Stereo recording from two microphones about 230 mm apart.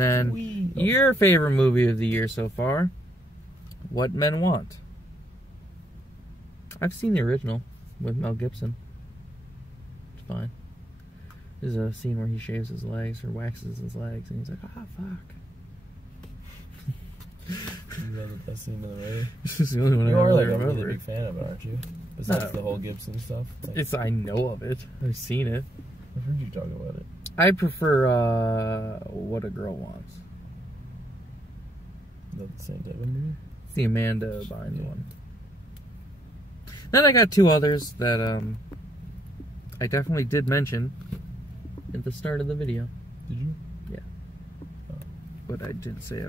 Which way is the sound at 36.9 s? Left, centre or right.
Centre.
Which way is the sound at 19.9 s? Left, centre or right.
Centre.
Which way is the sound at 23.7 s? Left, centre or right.
Centre.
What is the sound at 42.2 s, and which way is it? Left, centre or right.
Speech, centre.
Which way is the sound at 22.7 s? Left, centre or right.
Centre.